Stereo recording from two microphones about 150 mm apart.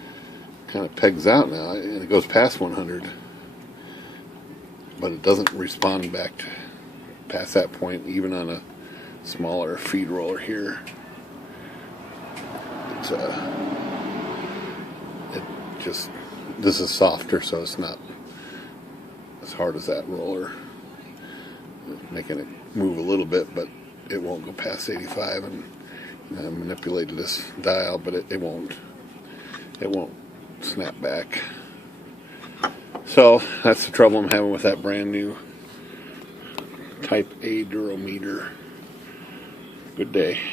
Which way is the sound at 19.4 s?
20° left (ahead or behind).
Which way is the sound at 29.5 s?
15° left (ahead or behind).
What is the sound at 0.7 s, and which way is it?
Speech, 25° left (ahead or behind).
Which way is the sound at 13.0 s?
30° left (ahead or behind).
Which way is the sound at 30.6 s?
20° left (ahead or behind).